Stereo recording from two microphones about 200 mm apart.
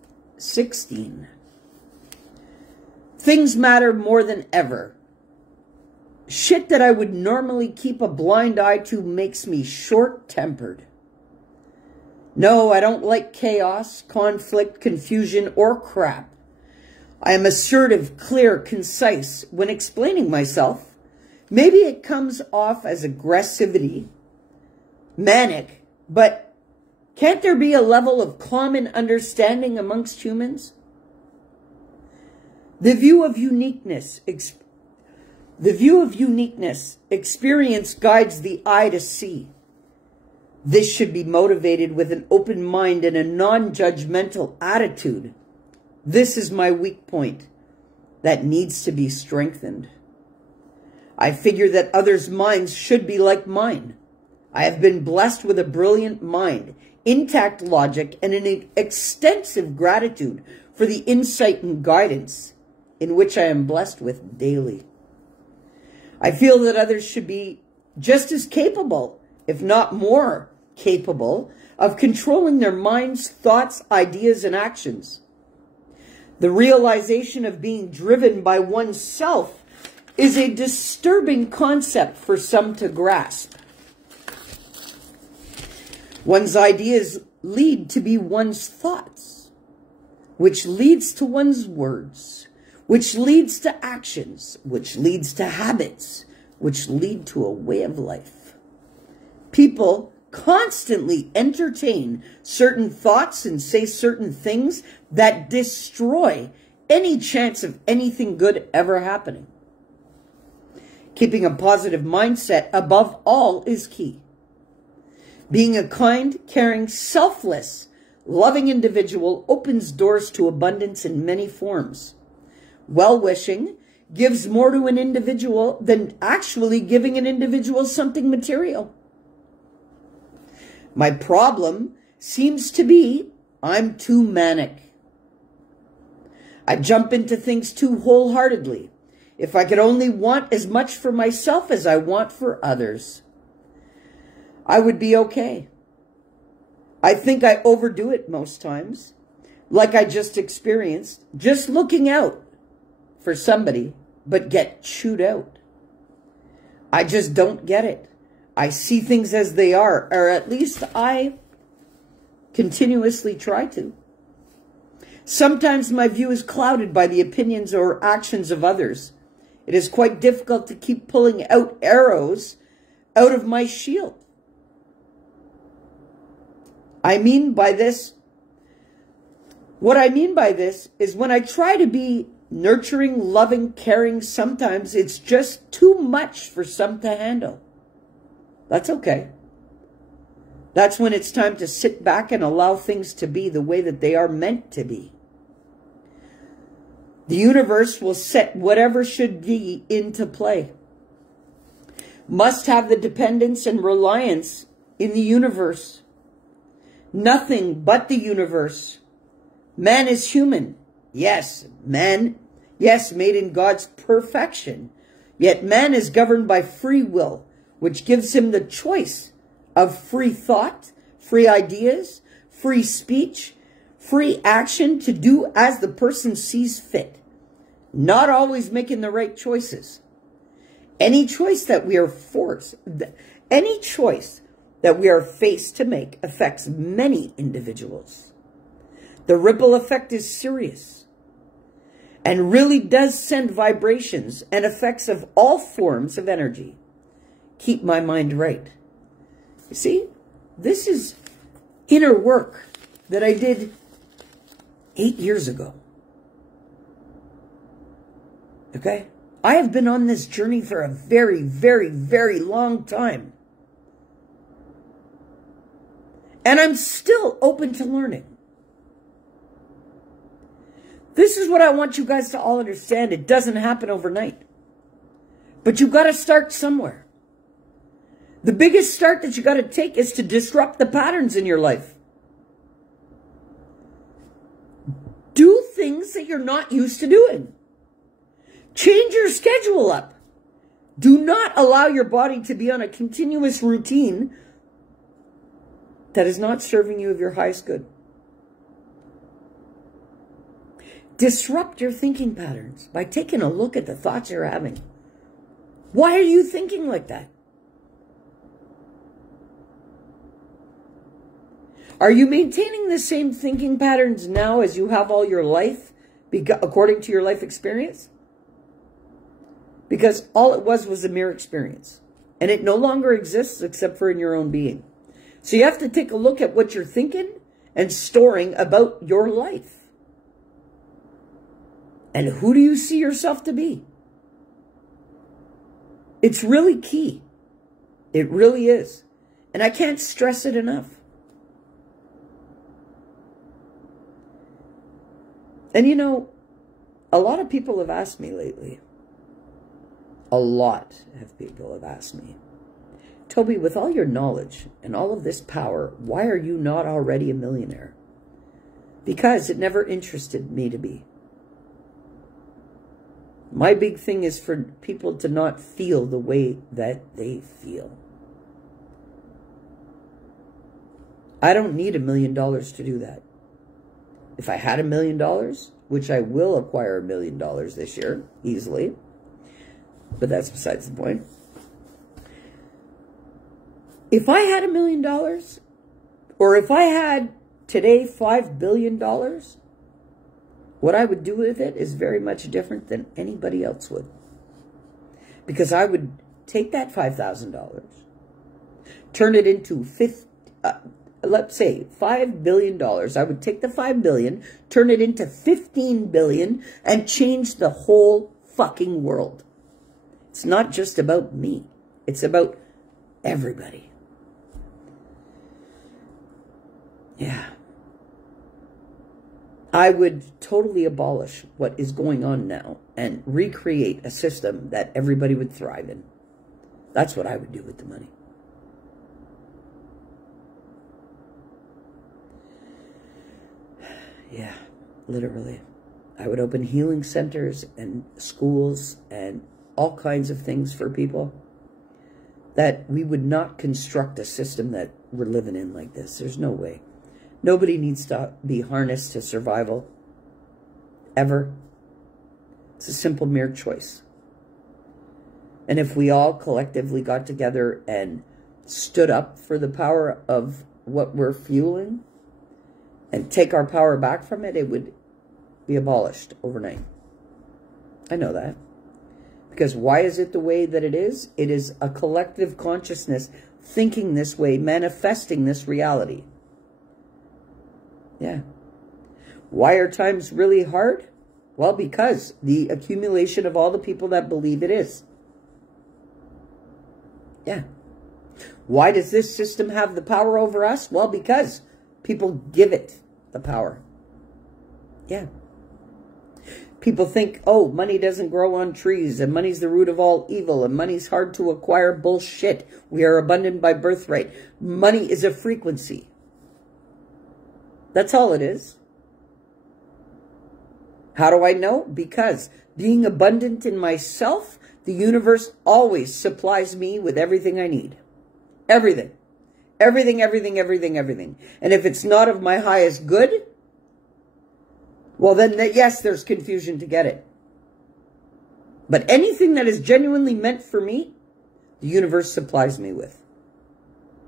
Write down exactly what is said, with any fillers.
sixteen. Things matter more than ever. Shit that I would normally keep a blind eye to makes me short-tempered. No, I don't like chaos, conflict, confusion, or crap. I am assertive, clear, concise when explaining myself. Maybe it comes off as aggressivity, manic, but can't there be a level of common understanding amongst humans? The view of uniqueness, the view of uniqueness, experience guides the eye to see. This should be motivated with an open mind and a non-judgmental attitude. This is my weak point that needs to be strengthened. I figure that others' minds should be like mine. I have been blessed with a brilliant mind, intact logic, and an extensive gratitude for the insight and guidance in which I am blessed with daily. I feel that others should be just as capable, if not more capable, of controlling their minds, thoughts, ideas, and actions. The realization of being driven by oneself is a disturbing concept for some to grasp. One's ideas lead to be one's thoughts, which leads to one's words, which leads to actions, which leads to habits, which lead to a way of life. People constantly entertain certain thoughts and say certain things that destroy any chance of anything good ever happening. Keeping a positive mindset above all is key. Being a kind, caring, selfless, loving individual opens doors to abundance in many forms. Well-wishing gives more to an individual than actually giving an individual something material. My problem seems to be I'm too manic. I jump into things too wholeheartedly. If I could only want as much for myself as I want for others, I would be okay. I think I overdo it most times, like I just experienced, just looking out for somebody, but get chewed out. I just don't get it. I see things as they are, or at least I continuously try to. Sometimes my view is clouded by the opinions or actions of others. It is quite difficult to keep pulling out arrows out of my shield. I mean by this, what I mean by this is when I try to be nurturing, loving, caring, sometimes it's just too much for some to handle. That's okay. That's when it's time to sit back and allow things to be the way that they are meant to be. The universe will set whatever should be into play. Must have the dependence and reliance in the universe. Nothing but the universe. Man is human. Yes, man, yes, made in God's perfection. Yet man is governed by free will, which gives him the choice of free thought, free ideas, free speech, free action to do as the person sees fit. Not always making the right choices. Any choice that we are forced, any choice that we are faced to make affects many individuals. The ripple effect is serious and really does send vibrations and effects of all forms of energy. Keep my mind right. You see, this is inner work that I did eight years ago. Okay? I have been on this journey for a very, very, very long time. And I'm still open to learning. This is what I want you guys to all understand. It doesn't happen overnight. But you've got to start somewhere. The biggest start that you got to take is to disrupt the patterns in your life. Do things that you're not used to doing. Change your schedule up. Do not allow your body to be on a continuous routine that is not serving you of your highest good. Disrupt your thinking patterns by taking a look at the thoughts you're having. Why are you thinking like that? Are you maintaining the same thinking patterns now as you have all your life, according to your life experience? Because all it was was a mere experience. And it no longer exists except for in your own being. So you have to take a look at what you're thinking and storing about your life. And who do you see yourself to be? It's really key. It really is. And I can't stress it enough. And you know, a lot of people have asked me lately, a lot of people have asked me, Toby, with all your knowledge and all of this power, why are you not already a millionaire? Because it never interested me to be. My big thing is for people to not feel the way that they feel. I don't need a million dollars to do that. If I had a million dollars, which I will acquire a million dollars this year, easily, but that's besides the point. If I had a million dollars, or if I had today five billion dollars, what I would do with it is very much different than anybody else would. Because I would take that five thousand dollars, turn it into fifty, uh, let's say five billion dollars. I would take the five billion, turn it into fifteen billion, and change the whole fucking world. It's not just about me. It's about everybody. Yeah. I would totally abolish what is going on now and recreate a system that everybody would thrive in. That's what I would do with the money. Yeah, literally. I would open healing centers and schools and all kinds of things for people, that we would not construct a system that we're living in like this. There's no way. Nobody needs to be harnessed to survival, ever. It's a simple, mere choice. And if we all collectively got together and stood up for the power of what we're fueling and take our power back from it, it would be abolished overnight. I know that. Because why is it the way that it is? It is a collective consciousness thinking this way, manifesting this reality. Yeah. Why are times really hard? Well, because the accumulation of all the people that believe it is. Yeah. Why does this system have the power over us? Well, because people give it the power. Yeah. People think, oh, money doesn't grow on trees, and money's the root of all evil, and money's hard to acquire. Bullshit. We are abundant by birthright. Money is a frequency. That's all it is. How do I know? Because being abundant in myself, the universe always supplies me with everything I need. Everything. Everything, everything, everything, everything. And if it's not of my highest good, well then, yes, there's confusion to get it. But anything that is genuinely meant for me, the universe supplies me with.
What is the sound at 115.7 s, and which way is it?
Speech, centre (ahead or behind).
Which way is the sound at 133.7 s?
Centre (ahead or behind).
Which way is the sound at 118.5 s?
Centre (ahead or behind).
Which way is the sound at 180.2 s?
Centre (ahead or behind).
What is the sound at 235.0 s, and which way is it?
A woman's voice, 10° left (ahead or behind).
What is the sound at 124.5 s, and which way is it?
Speech, centre (ahead or behind).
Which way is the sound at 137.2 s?
Centre (ahead or behind).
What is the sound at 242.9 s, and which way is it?
A woman's voice, 10° left (ahead or behind).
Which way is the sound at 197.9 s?
Centre (ahead or behind).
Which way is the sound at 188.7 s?
Centre (ahead or behind).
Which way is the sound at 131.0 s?
Centre (ahead or behind).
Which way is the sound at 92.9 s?
Centre (ahead or behind).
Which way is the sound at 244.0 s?
5° right (ahead or behind).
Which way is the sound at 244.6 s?
10° left (ahead or behind).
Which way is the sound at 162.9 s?
Centre (ahead or behind).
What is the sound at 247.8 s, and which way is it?
A woman's voice, 10° left (ahead or behind).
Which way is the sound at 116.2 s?
Centre (ahead or behind).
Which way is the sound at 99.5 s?
Centre (ahead or behind).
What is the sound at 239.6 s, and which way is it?
A woman's voice, 10° left (ahead or behind).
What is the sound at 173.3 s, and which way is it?
A woman's voice, centre (ahead or behind).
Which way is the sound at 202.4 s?
Centre (ahead or behind).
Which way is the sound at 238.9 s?
10° left (ahead or behind).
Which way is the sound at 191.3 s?
Centre (ahead or behind).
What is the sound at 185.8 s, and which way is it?
Speech, centre (ahead or behind).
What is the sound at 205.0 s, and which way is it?
Speech, centre (ahead or behind).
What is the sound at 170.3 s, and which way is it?
A woman's voice, centre (ahead or behind).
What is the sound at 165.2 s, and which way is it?
A woman's voice, centre (ahead or behind).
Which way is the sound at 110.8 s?
Centre (ahead or behind).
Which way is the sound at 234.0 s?
5° right (ahead or behind).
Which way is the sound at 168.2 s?
Centre (ahead or behind).